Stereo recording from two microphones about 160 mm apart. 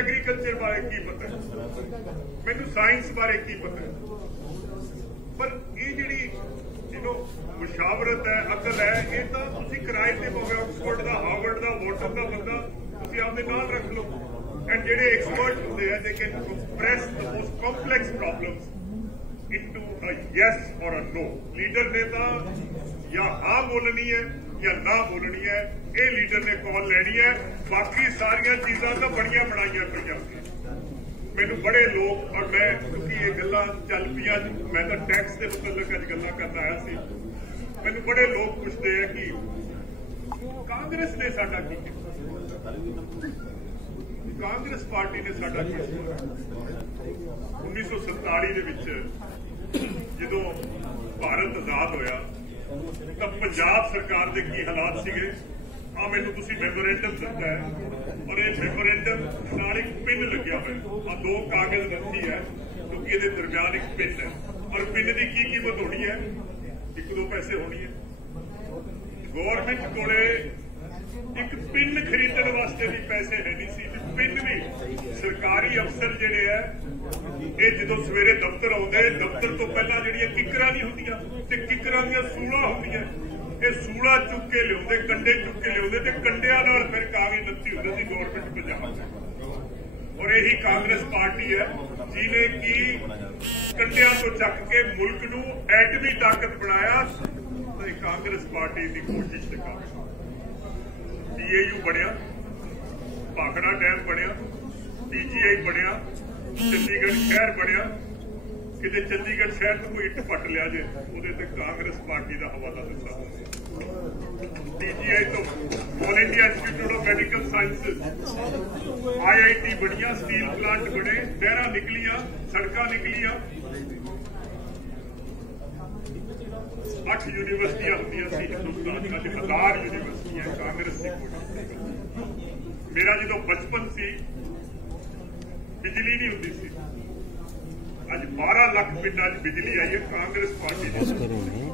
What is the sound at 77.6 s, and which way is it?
A man's voice, 75° right (ahead or behind).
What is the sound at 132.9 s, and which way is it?
A man's voice, 80° right.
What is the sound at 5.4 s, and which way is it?
A man's voice, 80° right.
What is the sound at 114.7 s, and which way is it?
A man's voice, 80° right.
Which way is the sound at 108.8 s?
75° right (ahead or behind).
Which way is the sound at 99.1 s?
20° left (ahead or behind).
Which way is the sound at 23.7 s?
90° right.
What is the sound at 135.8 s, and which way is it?
A man's voice, 75° right (ahead or behind).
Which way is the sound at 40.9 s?
75° right (ahead or behind).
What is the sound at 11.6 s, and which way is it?
A man's voice, 80° right.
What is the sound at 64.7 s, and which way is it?
A man's voice, 75° right (ahead or behind).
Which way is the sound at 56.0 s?
75° right (ahead or behind).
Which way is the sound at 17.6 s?
80° right.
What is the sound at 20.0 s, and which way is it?
A man's voice, 85° right.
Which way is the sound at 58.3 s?
75° right (ahead or behind).